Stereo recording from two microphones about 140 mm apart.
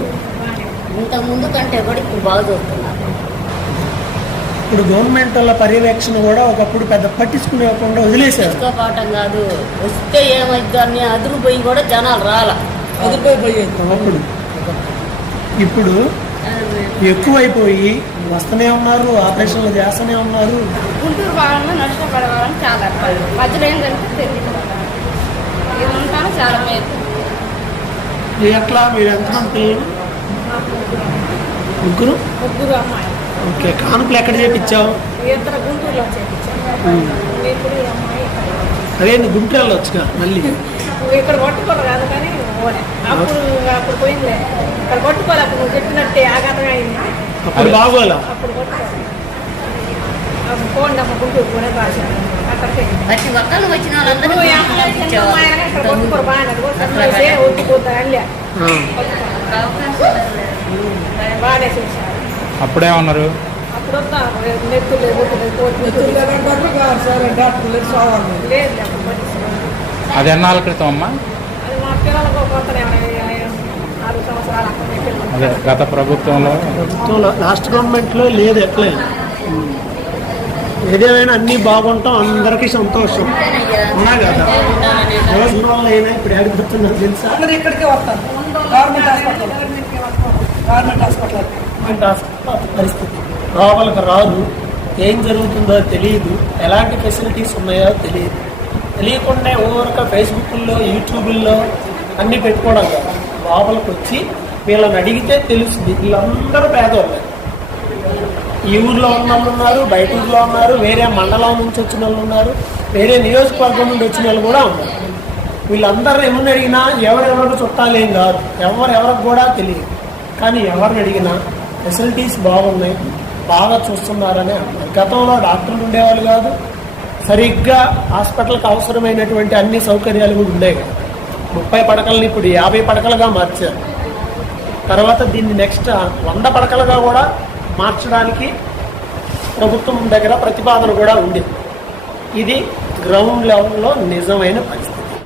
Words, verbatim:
ఇంతకు ముందు కంటే కూడా ఇప్పుడు బాగా చూస్తున్నారు. ఇప్పుడు గవర్నమెంట్ వల్ల పర్యవేక్షణ కూడా ఒకప్పుడు పెద్ద పట్టించుకునేకుండా వదిలేసారు. పట్టించుకోవటం కాదు, వస్తే ఏమైంది అని అదురు పోయి కూడా జనాలు రాల, అదురుపోయి పోయేది ఒకప్పుడు. ఇప్పుడు ఎక్కువైపోయి వస్తూనే ఉన్నారు, ఆపరేషన్లు చేస్తూనే ఉన్నారు. గుంటూరు భాగంలో నష్టపడవాలని చాలా మధ్యలో ఏంటంటే తెలియదు ఏమంటారో చాలా మేలు. ఎట్లా మీరు ఎంతమంది ముగ్గురు ముగ్గురు అమ్మాయి. ఓకే, కానుకలు ఎక్కడ చేపించావు? ఇద్దరు గుంటూరులో చేపించాను. ఇప్పుడు ఈ అమ్మాయి అదే గుంటూరు వెళ్ళొచ్చుగా మళ్ళీ. ఇక్కడ కొట్టుకోరు కాదు కానీ అప్పుడు అప్పుడు పోయిందిలే, ఇక్కడ కొట్టుకోవాలి. అప్పుడు నువ్వు చెప్పినట్టే ఆఘాతం అయింది. అప్పుడు బాగోలా, అప్పుడు కొట్టుకోవాలి. అప్పుడు పోండి అమ్మ గుంటూరు కూడా బాగా అక్కడికి వచ్చిన ఇక్కడ కొట్టుకోరు బాగానే ఒట్టుకోతారు అల్లే బాగానే చూసారు. అప్పుడేమన్నారు? అప్పుడు నెత్తులు అది ఎన్నాళ్ళ క్రితం అమ్మా? అది మా పిల్లలకు పోతానే నాలుగు సంవత్సరాలు. అదే గత ప్రభుత్వంలో ప్రభుత్వంలో లాస్ట్ గవర్నమెంట్లో లేదు. ఎట్లా ఏదేమైనా అన్నీ బాగుంటాం, అందరికీ సంతోషం ఉన్నా కదా. రోజు వల్ల అయినా ఇప్పుడు ఎక్కడికి తెలుసా? ఇక్కడికే వస్తాను, government hospital government hospital government hospital పరిస్థితి లోపలికి రాదు. ఏం జరుగుతుందో తెలియదు, ఎలాంటి ఫెసిలిటీస్ ఉన్నాయో తెలియదు. తెలియకుండా ఓవరక ఫేస్బుక్లో యూట్యూబ్లో అన్నీ పెట్టుకోవడం కదా. లోపలికి వచ్చి వీళ్ళని అడిగితే తెలుస్తుంది. వీళ్ళందరూ పేదవాళ్ళు, ఈ ఊర్లో ఉన్న వాళ్ళు ఉన్నారు, బయట ఊర్లో ఉన్నారు, వేరే మండలం నుంచి వచ్చిన వాళ్ళు ఉన్నారు, వేరే నియోజకవర్గం నుండి వచ్చిన వాళ్ళు కూడా ఉన్నారు. వీళ్ళందరూ ఏమని అడిగినా ఎవరెవరు చుట్టాలేం కాదు, ఎవరెవరికి కూడా తెలియదు. కానీ ఎవరిని అడిగినా ఫెసిలిటీస్ బాగున్నాయి, బాగా చూస్తున్నారనే అన్నారు. గతంలో డాక్టర్లు ఉండేవాళ్ళు కాదు, సరిగ్గా హాస్పిటల్కి అవసరమైనటువంటి అన్ని సౌకర్యాలు కూడా ఉండేవి కదా. ముప్పై పడకలని ఇప్పుడు యాభై పడకలుగా మార్చారు. తర్వాత దీన్ని నెక్స్ట్ వంద పడకలుగా కూడా మార్చడానికి ప్రభుత్వం దగ్గర ప్రతిపాదన కూడా ఉంది. ఇది గ్రౌండ్ లెవెల్లో నిజమైన పరిస్థితి.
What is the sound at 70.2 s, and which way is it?
A man's voice, 15° right (ahead or behind).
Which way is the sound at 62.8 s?
15° right (ahead or behind).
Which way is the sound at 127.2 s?
10° left (ahead or behind).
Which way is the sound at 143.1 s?
15° left (ahead or behind).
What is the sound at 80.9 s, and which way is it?
A man's voice, 30° left (ahead or behind).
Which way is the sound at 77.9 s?
45° left (ahead or behind).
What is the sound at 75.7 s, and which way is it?
A man's voice, 15° right (ahead or behind).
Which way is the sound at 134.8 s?
5° left (ahead or behind).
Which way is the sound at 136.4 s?
10° left (ahead or behind).